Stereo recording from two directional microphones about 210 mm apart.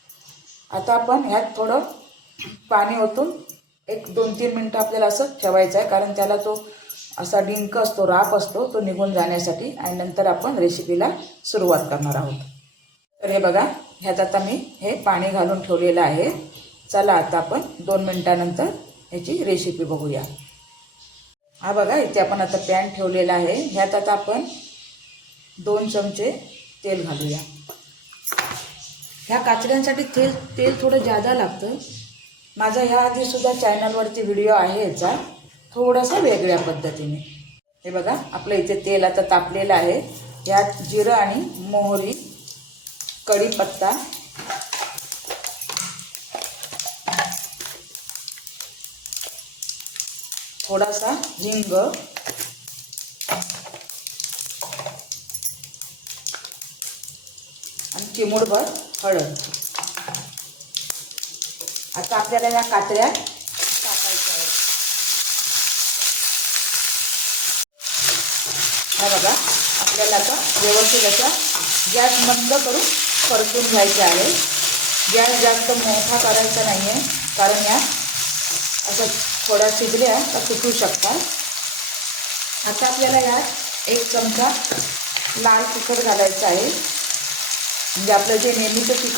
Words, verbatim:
आता आपण ह्यात थोडं पाणी ओतून एक दोन तीन मिनटं आपल्याला असं ठेवायचं आहे, कारण त्याला तो असा डिंक असतो, राप असतो, तो निघून जाण्यासाठी. आणि नंतर आपण रेसिपीला सुरुवात करणार आहोत. तर हे बघा, ह्यात आता मी हे पाणी घालून ठेवलेलं आहे. चला आता आपण दोन मिनटानंतर ह्याची रेसिपी बघूया. हा बघा, इथे आपण आता पॅन ठेवलेला आहे. ह्यात आता आपण दोन चमचे तेल घालूया. ह्या काचऱ्यांसाठी तेल तेल थोडं जादा लागतं. माझा ह्या आधीसुद्धा चॅनलवरती व्हिडिओ आहे याचा, थोडासा वेगळ्या पद्धतीने. हे बघा, आपलं इथे तेल आता तापलेलं आहे. यात जिरं आणि मोहरी, कढीपत्ता, थोडासा हिंग, आणि चिमूटभर हळद. आता आपल्याला या काचऱ्या टाकायच्या आहेत. हा बघा, आपल्याला आता व्यवस्थित अशा गॅस बंद करून परतून घ्यायचे आहे. गॅस जास्त मोठा करायचा नाही आहे, कारण या असं थोड्या शिजल्या तर तुटू शकतात. आता आपल्याला यात एक चमचा लाल तिखट घालायचं आहे. म्हणजे आपलं जे नेहमीचं तिखट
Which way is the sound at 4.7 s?
20° right (ahead or behind).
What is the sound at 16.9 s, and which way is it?
Speech, 20° right (ahead or behind).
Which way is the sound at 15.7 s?
20° right (ahead or behind).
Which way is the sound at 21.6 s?
25° right (ahead or behind).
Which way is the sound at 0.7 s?
15° right (ahead or behind).